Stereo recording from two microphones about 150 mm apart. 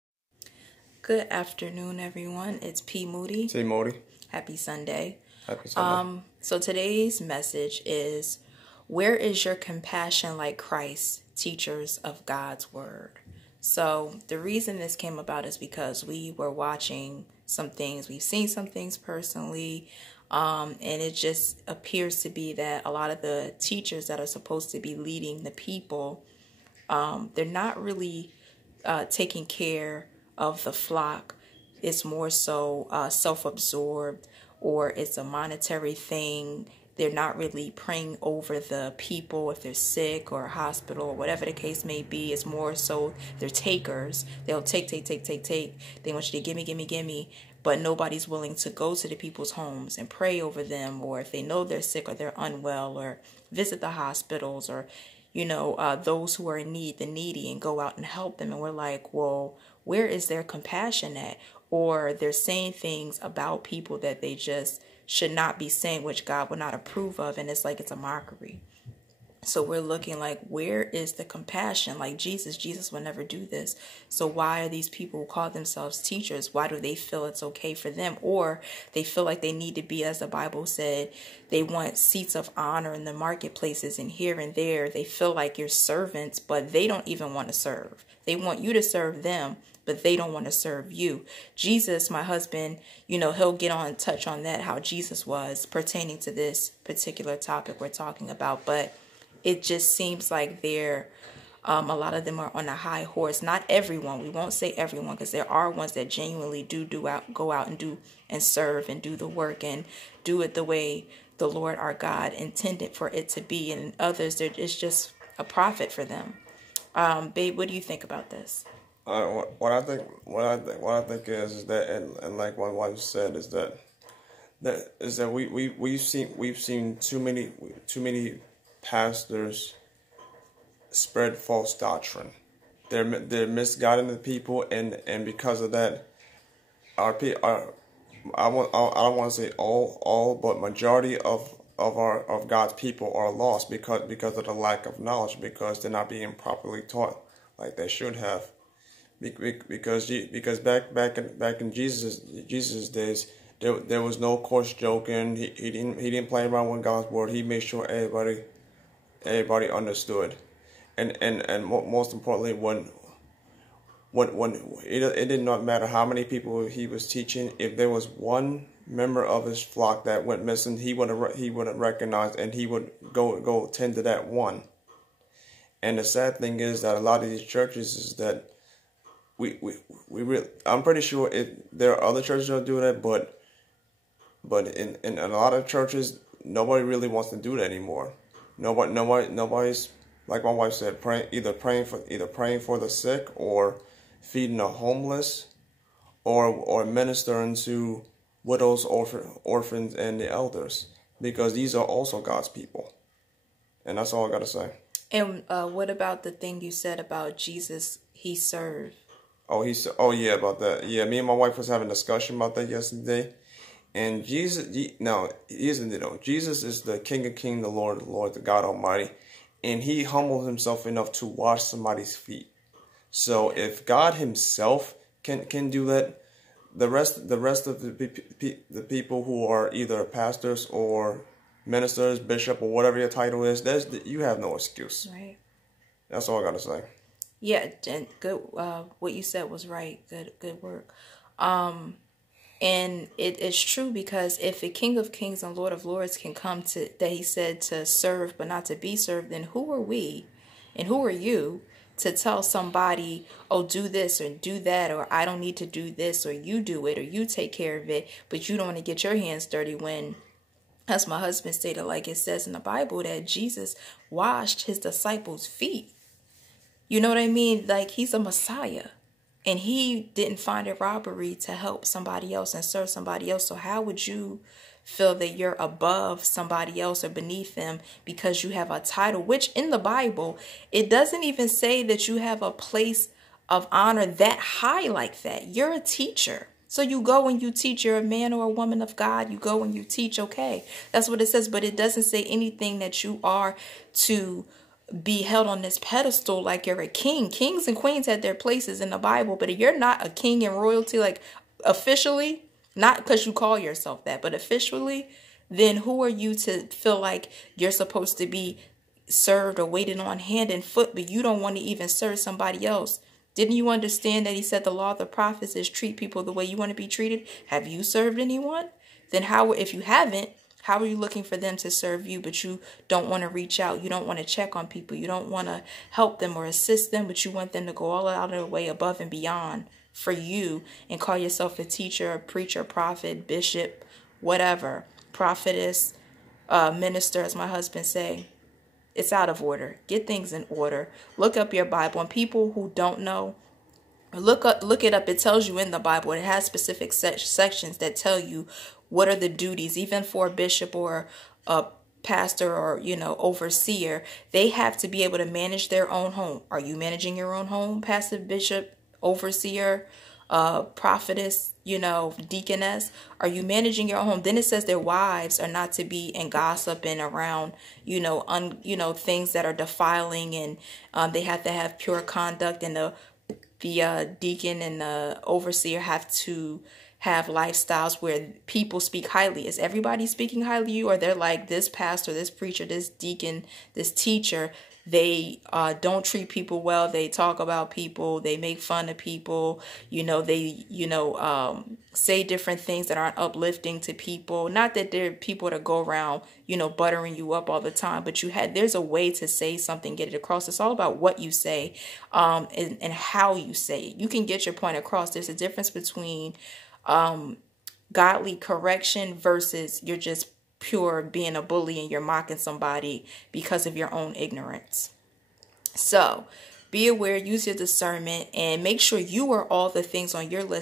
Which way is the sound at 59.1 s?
15° right (ahead or behind).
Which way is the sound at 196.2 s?
5° left (ahead or behind).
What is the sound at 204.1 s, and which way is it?
Speech, 5° left (ahead or behind).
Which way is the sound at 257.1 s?
5° left (ahead or behind).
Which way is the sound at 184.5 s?
5° left (ahead or behind).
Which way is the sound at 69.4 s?
Centre (ahead or behind).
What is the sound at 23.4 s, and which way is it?
Speech, 5° left (ahead or behind).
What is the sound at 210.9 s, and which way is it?
Speech, 5° left (ahead or behind).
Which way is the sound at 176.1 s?
5° left (ahead or behind).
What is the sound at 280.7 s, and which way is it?
Speech, 5° left (ahead or behind).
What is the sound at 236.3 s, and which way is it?
Speech, 5° left (ahead or behind).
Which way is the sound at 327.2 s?
Centre (ahead or behind).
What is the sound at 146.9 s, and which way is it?
Speech, 15° right (ahead or behind).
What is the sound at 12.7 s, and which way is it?
Speech, 15° right (ahead or behind).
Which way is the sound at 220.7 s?
10° left (ahead or behind).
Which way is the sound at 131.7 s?
5° left (ahead or behind).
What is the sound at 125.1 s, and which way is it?
Speech, 5° left (ahead or behind).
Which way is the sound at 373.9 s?
Centre (ahead or behind).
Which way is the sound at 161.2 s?
5° left (ahead or behind).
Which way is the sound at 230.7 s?
15° right (ahead or behind).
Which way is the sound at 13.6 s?
5° left (ahead or behind).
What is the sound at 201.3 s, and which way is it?
Speech, 5° left (ahead or behind).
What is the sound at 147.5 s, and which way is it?
Speech, 5° left (ahead or behind).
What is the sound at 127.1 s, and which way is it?
Speech, 5° left (ahead or behind).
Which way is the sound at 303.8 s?
Centre (ahead or behind).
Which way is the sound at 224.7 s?
40° right (ahead or behind).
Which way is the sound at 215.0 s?
5° left (ahead or behind).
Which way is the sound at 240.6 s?
10° right (ahead or behind).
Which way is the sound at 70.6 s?
Centre (ahead or behind).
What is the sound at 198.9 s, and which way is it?
Speech, 5° left (ahead or behind).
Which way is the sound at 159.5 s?
5° left (ahead or behind).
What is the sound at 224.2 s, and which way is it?
Speech, 40° right (ahead or behind).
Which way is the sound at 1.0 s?
Centre (ahead or behind).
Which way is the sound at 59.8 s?
Centre (ahead or behind).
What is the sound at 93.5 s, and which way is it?
Speech, 5° left (ahead or behind).